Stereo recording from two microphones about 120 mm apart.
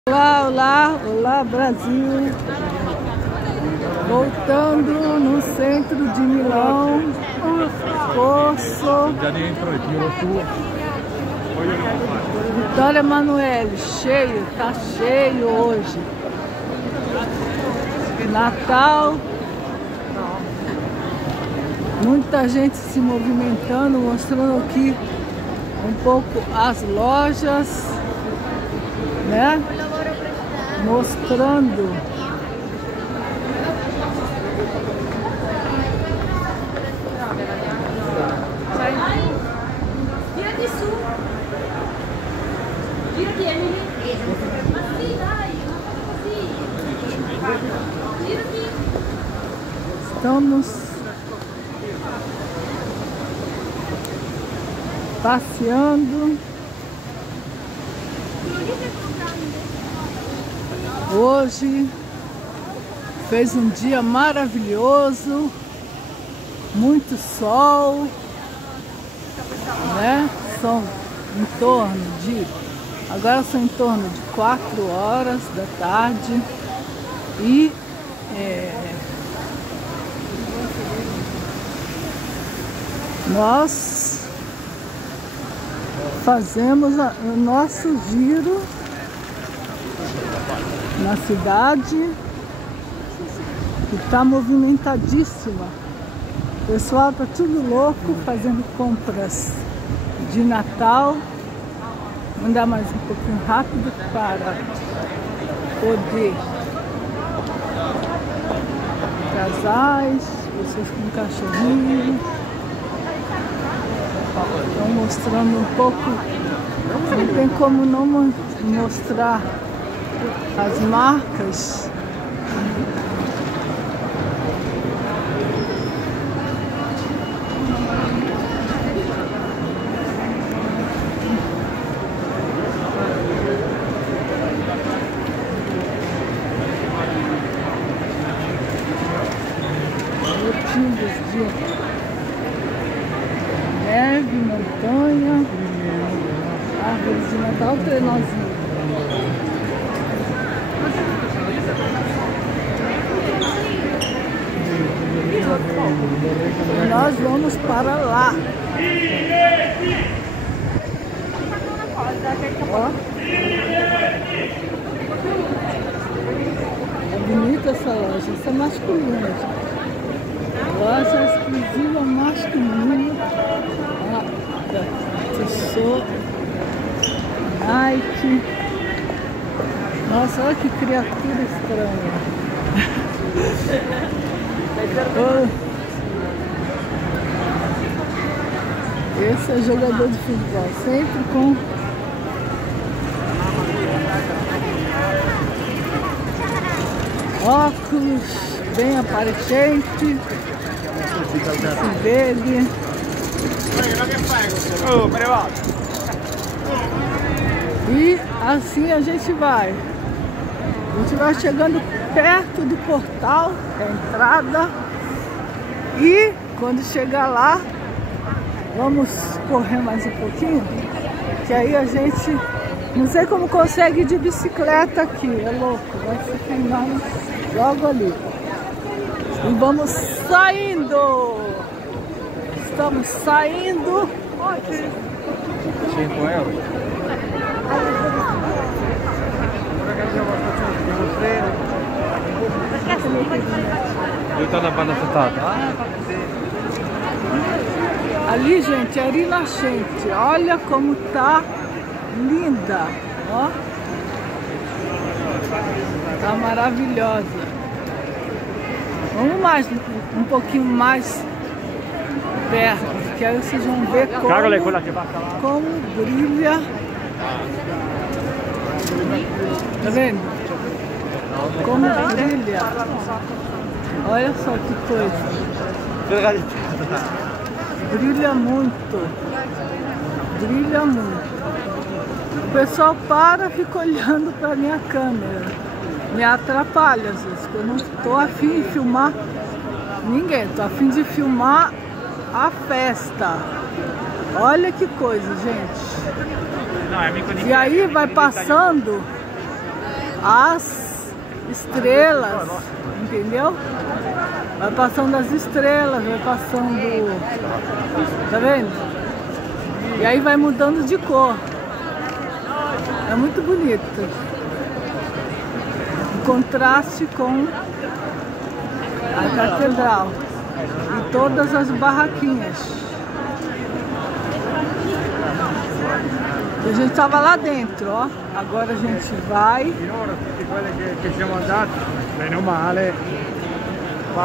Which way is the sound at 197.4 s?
35° left (ahead or behind).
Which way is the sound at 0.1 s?
5° left (ahead or behind).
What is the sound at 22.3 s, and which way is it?
Speech, centre (ahead or behind).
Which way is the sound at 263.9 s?
10° right (ahead or behind).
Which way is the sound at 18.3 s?
10° left (ahead or behind).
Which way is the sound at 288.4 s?
5° left (ahead or behind).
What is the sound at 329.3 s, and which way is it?
Speech, 20° left (ahead or behind).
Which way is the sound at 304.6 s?
5° left (ahead or behind).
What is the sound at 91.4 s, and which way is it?
Speech, 30° left (ahead or behind).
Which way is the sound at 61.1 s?
Centre (ahead or behind).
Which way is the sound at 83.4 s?
10° left (ahead or behind).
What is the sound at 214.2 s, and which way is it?
Speech, 30° left (ahead or behind).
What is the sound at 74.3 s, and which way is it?
Speech, centre (ahead or behind).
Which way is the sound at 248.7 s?
5° right (ahead or behind).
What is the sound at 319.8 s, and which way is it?
Speech, 5° left (ahead or behind).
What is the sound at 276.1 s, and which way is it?
Speech, 15° left (ahead or behind).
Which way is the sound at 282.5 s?
10° left (ahead or behind).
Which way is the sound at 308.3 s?
10° left (ahead or behind).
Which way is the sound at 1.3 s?
20° left (ahead or behind).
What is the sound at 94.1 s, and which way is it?
Speech, 35° left (ahead or behind).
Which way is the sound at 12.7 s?
5° left (ahead or behind).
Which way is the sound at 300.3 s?
10° left (ahead or behind).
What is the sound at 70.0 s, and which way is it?
Speech, 5° right (ahead or behind).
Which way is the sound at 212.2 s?
40° left (ahead or behind).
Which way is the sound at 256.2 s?
Centre (ahead or behind).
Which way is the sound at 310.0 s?
5° left (ahead or behind).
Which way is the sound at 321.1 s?
5° left (ahead or behind).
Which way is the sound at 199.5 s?
30° left (ahead or behind).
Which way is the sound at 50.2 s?
25° left (ahead or behind).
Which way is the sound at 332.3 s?
15° right (ahead or behind).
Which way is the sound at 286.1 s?
10° left (ahead or behind).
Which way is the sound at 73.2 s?
15° left (ahead or behind).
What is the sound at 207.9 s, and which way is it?
Speech, 35° left (ahead or behind).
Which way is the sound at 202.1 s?
25° left (ahead or behind).